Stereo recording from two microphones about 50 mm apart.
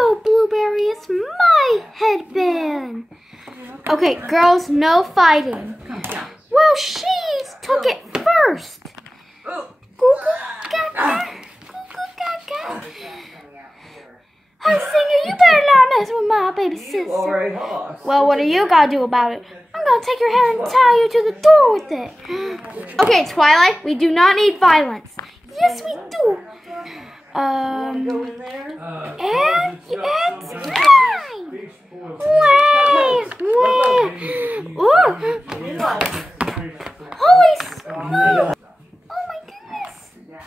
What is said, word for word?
Oh, Blueberry, it's my headband. Okay, girls, no fighting. Well, she took it first. Hi, Singer, you better not mess with my baby sister. Well, what do you gotta do about it? I'm gonna take your hair and tie you to the door with it. Okay, Twilight, we do not need violence. Yes, we do. Um, and it's mine. Wait, wait. Ooh. Holy smokes.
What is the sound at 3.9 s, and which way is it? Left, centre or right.
A woman's voice, centre.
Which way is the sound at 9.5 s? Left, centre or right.
Right.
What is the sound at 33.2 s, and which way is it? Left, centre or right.
Speech, right.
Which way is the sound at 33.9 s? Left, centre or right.
Centre.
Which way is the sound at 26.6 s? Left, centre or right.
Centre.